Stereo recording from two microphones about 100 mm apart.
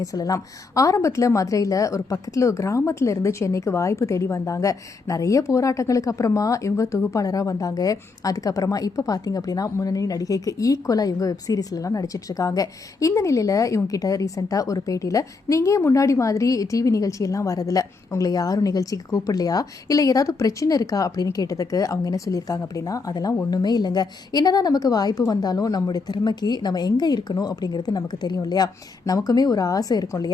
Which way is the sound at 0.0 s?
35° left (ahead or behind).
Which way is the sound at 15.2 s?
30° left (ahead or behind).